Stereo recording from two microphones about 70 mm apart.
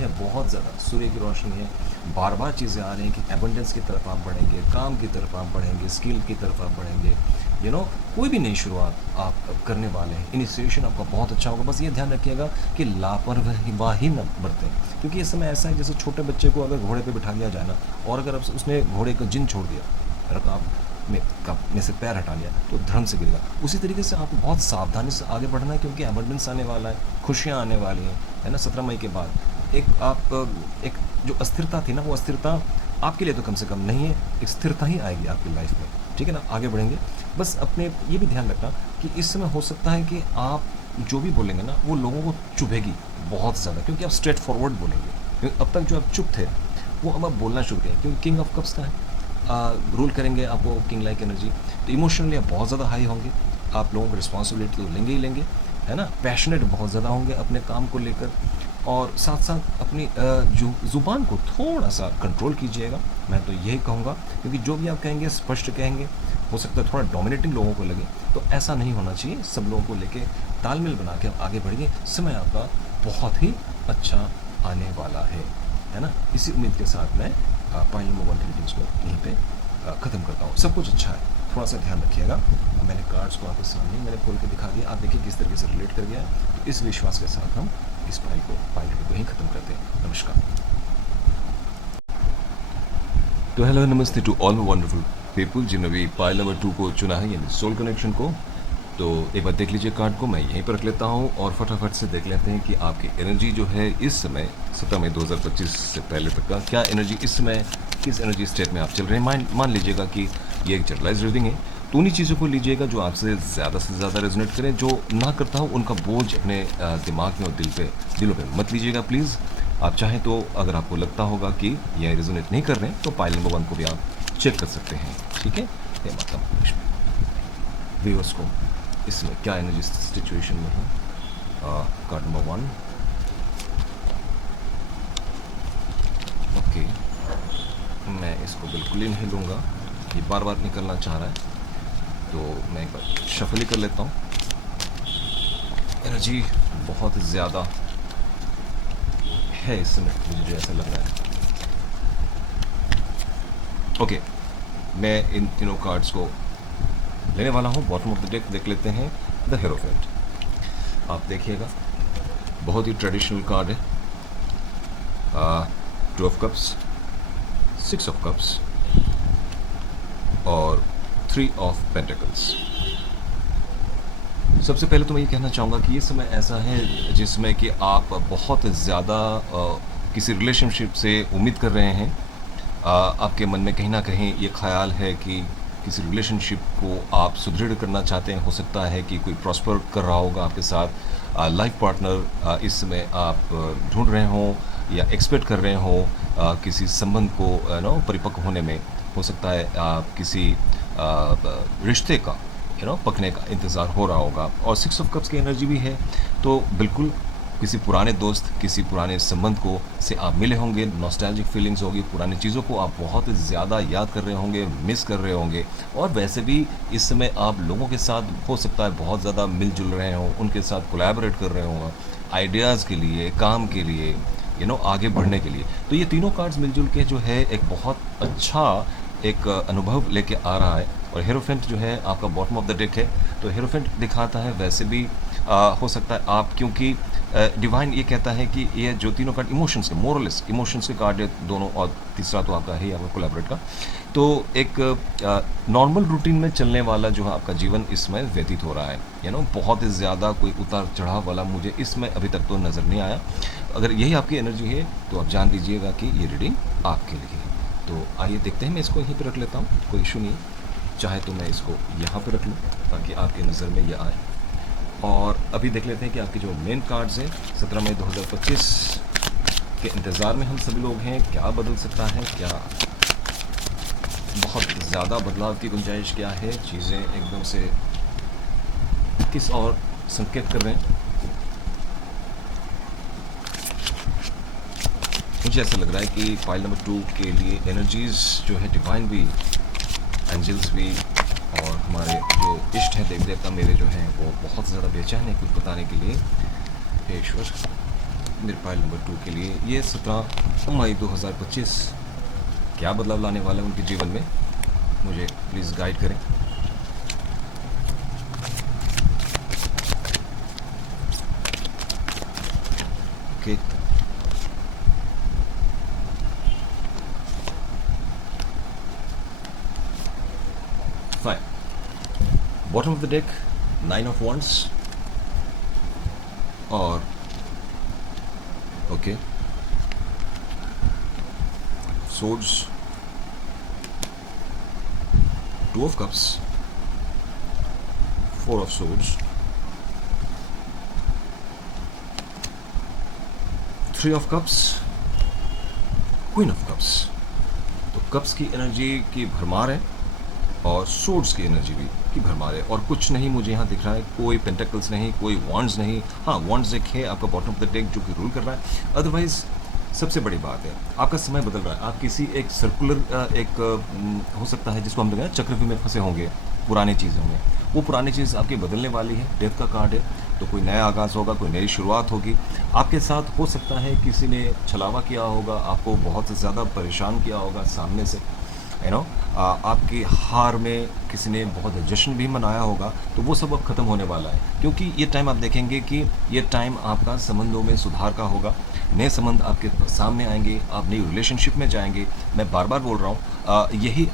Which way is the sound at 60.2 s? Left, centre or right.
Centre.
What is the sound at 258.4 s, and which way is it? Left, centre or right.
Speech, right.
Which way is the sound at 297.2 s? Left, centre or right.
Centre.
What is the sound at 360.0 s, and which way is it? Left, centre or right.
Speech, right.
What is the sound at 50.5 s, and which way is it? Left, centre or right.
Speech, centre.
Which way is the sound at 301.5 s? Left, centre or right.
Right.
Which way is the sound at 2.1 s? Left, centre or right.
Right.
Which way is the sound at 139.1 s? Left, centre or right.
Right.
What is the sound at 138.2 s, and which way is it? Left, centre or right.
Speech, centre.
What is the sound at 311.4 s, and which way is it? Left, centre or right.
Run, right.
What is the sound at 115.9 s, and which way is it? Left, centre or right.
Speech, centre.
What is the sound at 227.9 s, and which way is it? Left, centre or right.
Speech, right.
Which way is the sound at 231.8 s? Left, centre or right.
Right.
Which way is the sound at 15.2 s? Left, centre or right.
Centre.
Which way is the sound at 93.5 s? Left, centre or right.
Right.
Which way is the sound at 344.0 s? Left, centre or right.
Right.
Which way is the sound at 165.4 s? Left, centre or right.
Right.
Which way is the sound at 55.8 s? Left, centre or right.
Centre.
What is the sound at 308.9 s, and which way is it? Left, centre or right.
Shuffling cards, centre.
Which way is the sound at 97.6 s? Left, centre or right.
Right.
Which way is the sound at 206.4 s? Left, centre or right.
Centre.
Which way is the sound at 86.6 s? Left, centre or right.
Centre.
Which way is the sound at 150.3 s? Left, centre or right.
Centre.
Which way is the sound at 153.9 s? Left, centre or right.
Centre.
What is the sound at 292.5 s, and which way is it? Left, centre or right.
Speech, centre.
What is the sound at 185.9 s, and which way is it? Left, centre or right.
Speech, centre.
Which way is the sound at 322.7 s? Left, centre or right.
Centre.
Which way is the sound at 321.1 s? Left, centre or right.
Right.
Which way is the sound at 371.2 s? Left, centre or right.
Centre.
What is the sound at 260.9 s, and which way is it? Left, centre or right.
Speech, right.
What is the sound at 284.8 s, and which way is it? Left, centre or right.
Speech, centre.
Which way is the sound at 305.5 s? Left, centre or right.
Centre.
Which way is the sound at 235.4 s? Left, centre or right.
Centre.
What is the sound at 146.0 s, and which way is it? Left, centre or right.
Speech, centre.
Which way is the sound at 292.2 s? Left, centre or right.
Right.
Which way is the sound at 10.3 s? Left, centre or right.
Right.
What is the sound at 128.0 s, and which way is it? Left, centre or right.
Speech, right.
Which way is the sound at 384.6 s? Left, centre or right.
Centre.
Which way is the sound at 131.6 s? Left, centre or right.
Centre.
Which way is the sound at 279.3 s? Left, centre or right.
Centre.